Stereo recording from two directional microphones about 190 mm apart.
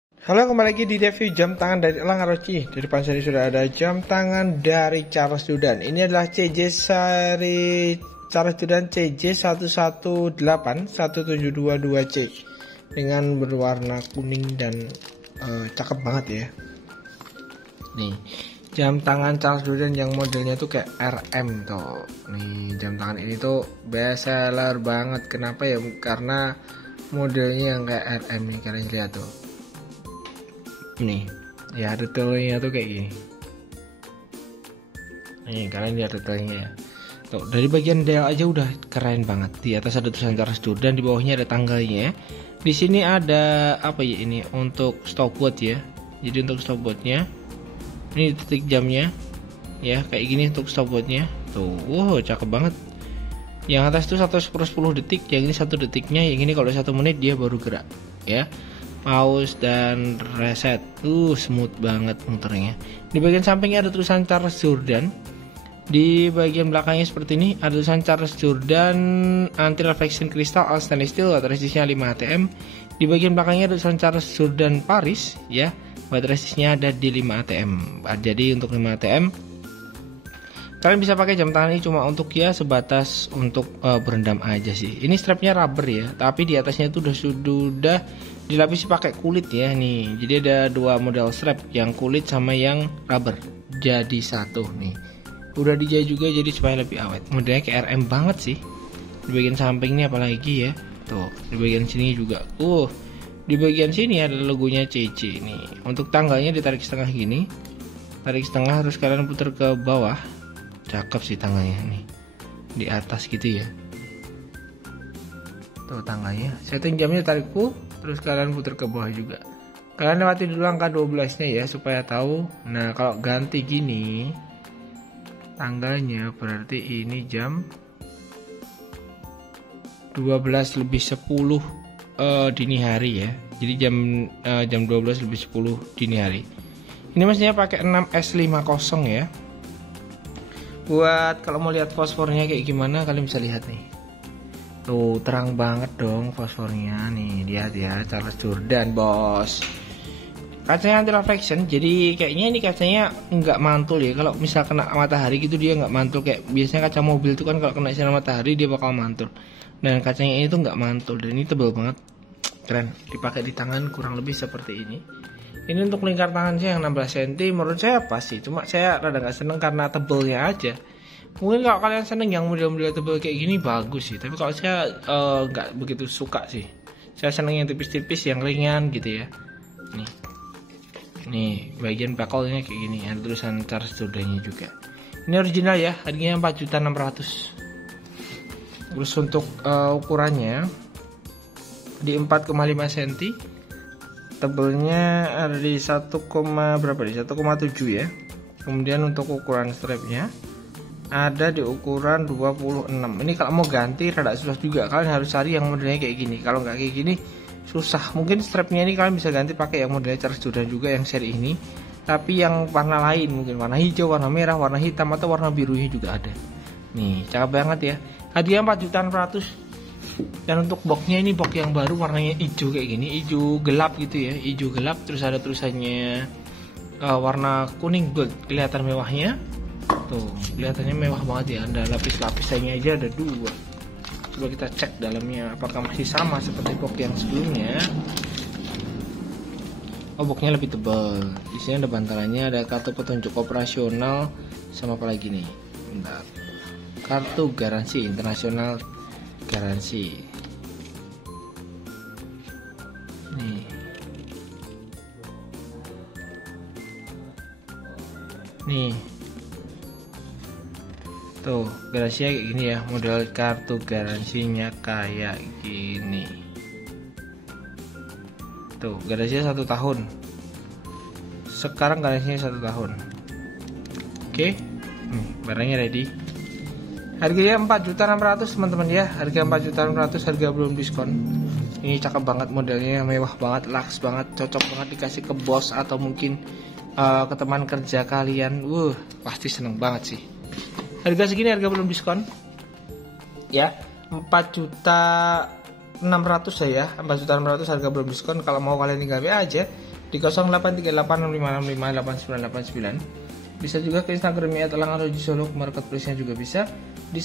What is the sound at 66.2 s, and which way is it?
Speech, 40° right (ahead or behind).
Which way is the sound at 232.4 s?
10° right (ahead or behind).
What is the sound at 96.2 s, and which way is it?
Speech, 35° right (ahead or behind).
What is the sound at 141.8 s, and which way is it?
Speech, 30° right (ahead or behind).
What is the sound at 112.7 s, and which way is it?
Speech, 35° right (ahead or behind).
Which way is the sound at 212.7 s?
20° right (ahead or behind).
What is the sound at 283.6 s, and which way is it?
Speech, 15° right (ahead or behind).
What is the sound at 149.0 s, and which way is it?
Speech, 35° right (ahead or behind).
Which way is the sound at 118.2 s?
15° right (ahead or behind).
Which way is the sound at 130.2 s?
10° right (ahead or behind).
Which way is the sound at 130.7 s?
35° right (ahead or behind).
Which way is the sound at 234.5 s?
5° right (ahead or behind).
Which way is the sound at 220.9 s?
Centre (ahead or behind).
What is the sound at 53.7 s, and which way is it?
Speech, 35° right (ahead or behind).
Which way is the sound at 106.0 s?
35° right (ahead or behind).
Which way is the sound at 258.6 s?
15° right (ahead or behind).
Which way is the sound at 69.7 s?
35° right (ahead or behind).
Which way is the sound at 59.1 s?
40° right (ahead or behind).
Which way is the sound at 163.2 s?
15° left (ahead or behind).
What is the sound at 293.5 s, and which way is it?
A man's voice, 15° left (ahead or behind).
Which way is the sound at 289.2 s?
Centre (ahead or behind).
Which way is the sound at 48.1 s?
35° right (ahead or behind).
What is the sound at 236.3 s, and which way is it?
Speech, 10° right (ahead or behind).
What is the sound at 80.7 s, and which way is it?
Speech, 40° right (ahead or behind).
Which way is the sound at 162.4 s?
30° right (ahead or behind).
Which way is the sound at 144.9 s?
15° right (ahead or behind).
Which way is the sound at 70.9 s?
35° right (ahead or behind).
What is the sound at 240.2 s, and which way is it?
Speech, 30° right (ahead or behind).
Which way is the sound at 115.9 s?
15° right (ahead or behind).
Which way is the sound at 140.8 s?
Centre (ahead or behind).